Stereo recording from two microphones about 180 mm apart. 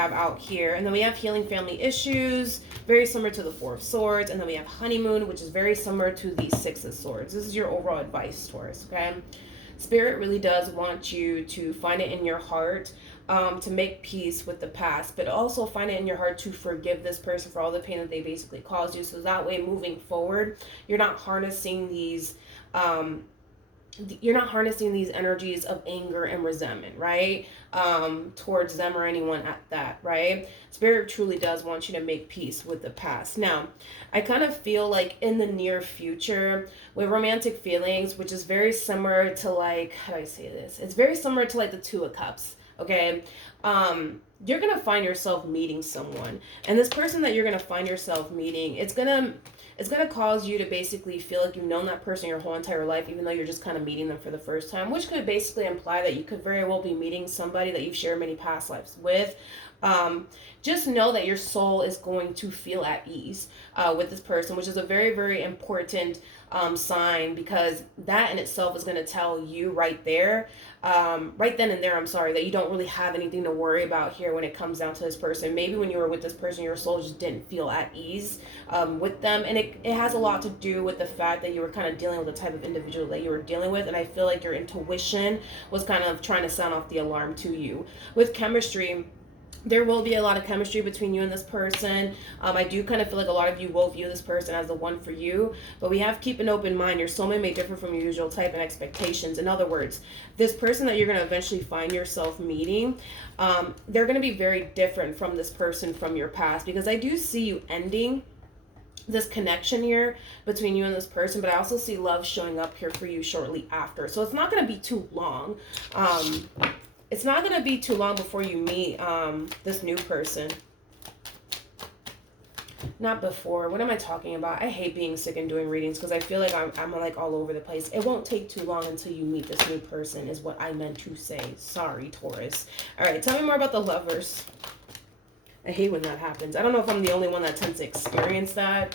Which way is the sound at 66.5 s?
35° right (ahead or behind).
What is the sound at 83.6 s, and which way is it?
Speech, 35° right (ahead or behind).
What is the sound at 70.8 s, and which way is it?
Speech, 35° right (ahead or behind).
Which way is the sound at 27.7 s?
35° right (ahead or behind).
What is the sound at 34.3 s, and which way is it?
Speech, 35° right (ahead or behind).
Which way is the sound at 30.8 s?
35° right (ahead or behind).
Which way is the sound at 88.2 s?
35° right (ahead or behind).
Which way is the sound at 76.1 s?
35° right (ahead or behind).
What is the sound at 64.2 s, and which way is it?
Speech, 35° right (ahead or behind).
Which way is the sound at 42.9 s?
35° right (ahead or behind).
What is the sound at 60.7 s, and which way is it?
Speech, 35° right (ahead or behind).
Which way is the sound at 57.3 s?
40° right (ahead or behind).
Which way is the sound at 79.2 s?
35° right (ahead or behind).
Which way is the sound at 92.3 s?
35° right (ahead or behind).